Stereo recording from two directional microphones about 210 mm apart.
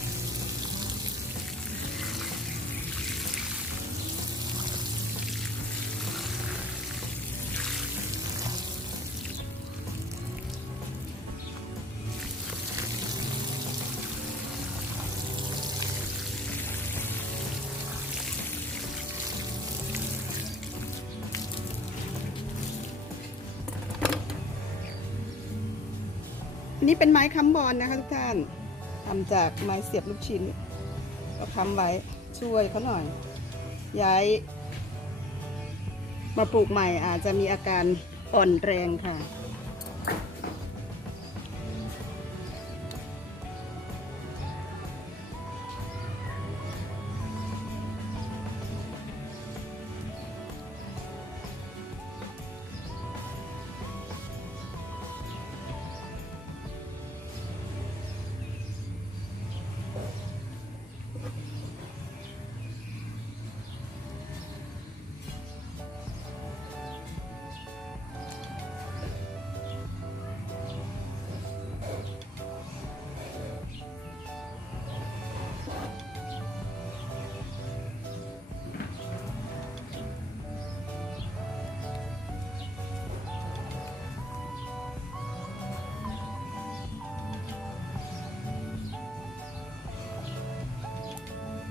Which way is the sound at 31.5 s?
30° left (ahead or behind).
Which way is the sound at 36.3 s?
30° left (ahead or behind).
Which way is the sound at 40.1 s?
45° left (ahead or behind).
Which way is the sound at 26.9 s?
35° left (ahead or behind).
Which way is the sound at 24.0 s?
Centre (ahead or behind).